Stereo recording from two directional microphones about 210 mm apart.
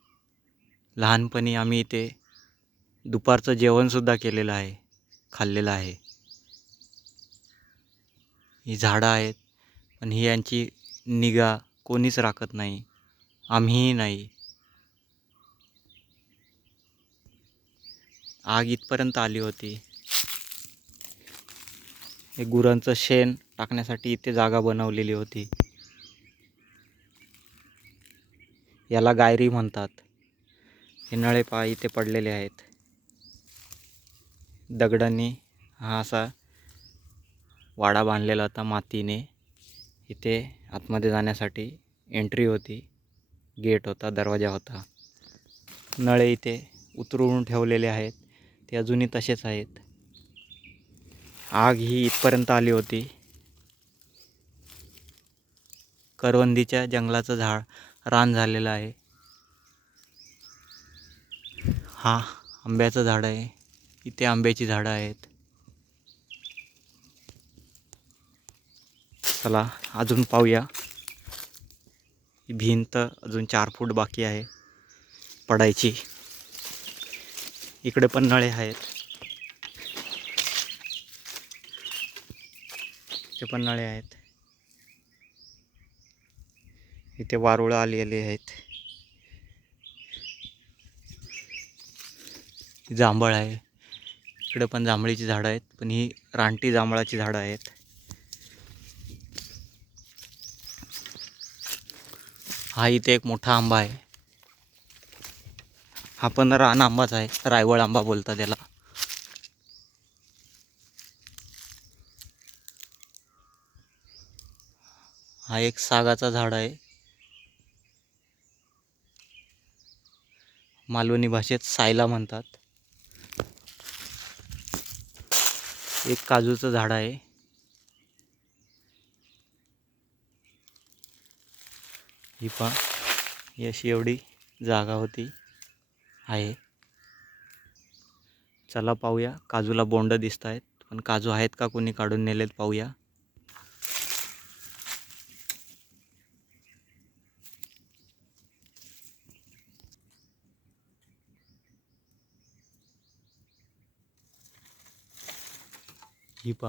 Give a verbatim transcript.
लहानपणी आम्ही इथे दुपारचं जेवणसुद्धा केलेलं आहे, खाल्लेलं आहे. ही झाडं आहेत, पण ही यांची निगा कोणीच राखत नाही, आम्हीही नाही. आग इथपर्यंत आली होती. हे गुरांचं शेण टाकण्यासाठी इथे जागा बनवलेली होती. याला गायरी म्हणतात. हे नळे पहा इथे पडलेले आहेत. दगडांनी हा असा वाडा बांधलेला होता मातीने. इथे आतमध्ये जाण्यासाठी एंट्री होती, गेट होता, दरवाजा होता. नळे इथे उतरवून ठेवलेले आहेत, ते अजूनही तसेच आहेत. आग ही इथपर्यंत आली होती. करवंदीच्या जंगलाचं झाड रान झालेलं आहे. हा आंब्याचं झाड आहे. इथे आंब्याची झाडं आहेत. चला अजून पाहूया. भिंत अजून चार फूट बाकी आहे पडायची. इकडे पण नळे आहेत, इथे पण नळे आहेत. इथे वारुळं आलेले आहेत. जांभळ आहे. इकडे पण जांभळीची झाडं आहेत, पण ही रानटी जांभळाची झाडं आहेत. हा इथे एक मोठा आंबा आहे. हा पण रान आंबाच आहे, रायवळ आंबा बोलतात त्याला. हा एक सागाचा झाड आहे. मालवणी भाषेत सायला म्हणतात. एक काजूचं झाड आहे. ही पहा, ही अशी एवढी जागा होती आहे. चला पाहूया. काजूला बोंड दिसत आहेत, पण काजू आहेत का कोणी काढून नेलेत पाहूया. ही पहा,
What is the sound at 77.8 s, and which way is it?
Speech, 5° right (ahead or behind).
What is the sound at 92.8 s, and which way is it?
Speech, 10° left (ahead or behind).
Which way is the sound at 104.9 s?
Centre (ahead or behind).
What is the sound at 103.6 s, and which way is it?
Speech, 5° right (ahead or behind).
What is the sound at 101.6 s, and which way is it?
Crunch, 5° left (ahead or behind).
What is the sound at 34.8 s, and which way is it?
Speech, centre (ahead or behind).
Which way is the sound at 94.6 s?
Centre (ahead or behind).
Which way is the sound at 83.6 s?
10° left (ahead or behind).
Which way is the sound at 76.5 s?
5° right (ahead or behind).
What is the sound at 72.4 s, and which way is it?
Speech, 10° left (ahead or behind).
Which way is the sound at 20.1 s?
5° left (ahead or behind).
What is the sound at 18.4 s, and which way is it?
Speech, centre (ahead or behind).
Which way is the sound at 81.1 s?
Centre (ahead or behind).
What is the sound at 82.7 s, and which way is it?
Chirp, 5° left (ahead or behind).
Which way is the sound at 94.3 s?
20° left (ahead or behind).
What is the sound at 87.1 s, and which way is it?
Speech, 5° left (ahead or behind).